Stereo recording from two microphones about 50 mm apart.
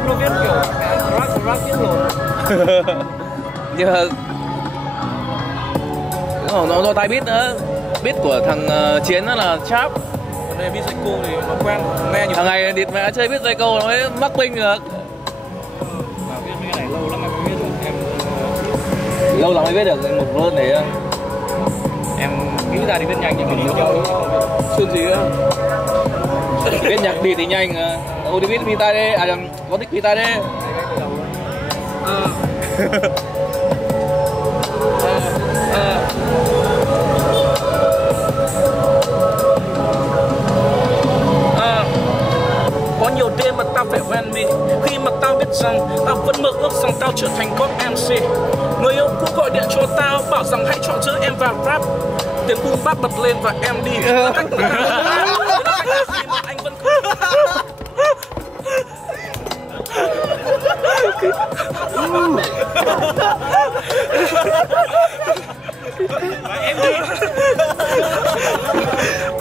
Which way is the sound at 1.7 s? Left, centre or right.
Left.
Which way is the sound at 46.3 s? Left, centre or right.
Centre.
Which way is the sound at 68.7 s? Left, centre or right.
Centre.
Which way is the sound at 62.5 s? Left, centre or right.
Centre.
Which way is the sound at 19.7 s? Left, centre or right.
Centre.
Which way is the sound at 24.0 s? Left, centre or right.
Left.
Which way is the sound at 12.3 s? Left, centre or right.
Right.